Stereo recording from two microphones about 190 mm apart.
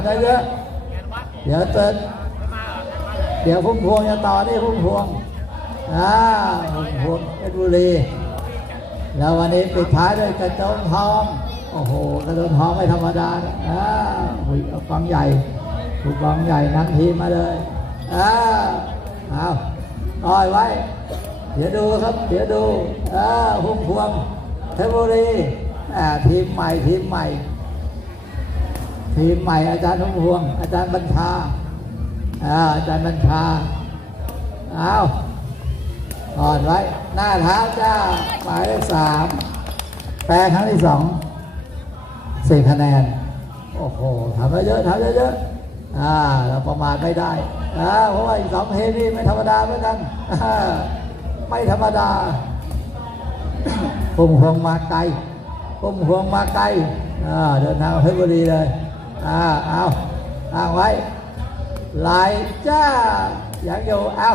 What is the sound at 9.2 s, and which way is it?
A man's voice, 15° left (ahead or behind).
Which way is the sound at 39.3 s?
40° left (ahead or behind).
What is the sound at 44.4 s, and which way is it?
Music, 15° left (ahead or behind).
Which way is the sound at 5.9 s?
15° left (ahead or behind).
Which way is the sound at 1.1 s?
15° left (ahead or behind).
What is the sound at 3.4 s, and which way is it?
A man's voice, 15° left (ahead or behind).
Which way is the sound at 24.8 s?
15° left (ahead or behind).